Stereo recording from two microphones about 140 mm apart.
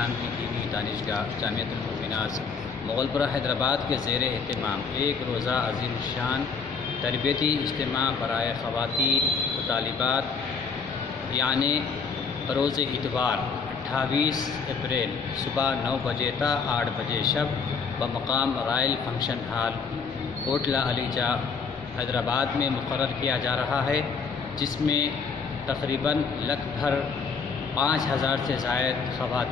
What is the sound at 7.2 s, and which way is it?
Speech, 30° left (ahead or behind).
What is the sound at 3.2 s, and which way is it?
A man's voice, 10° right (ahead or behind).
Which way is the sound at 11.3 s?
30° left (ahead or behind).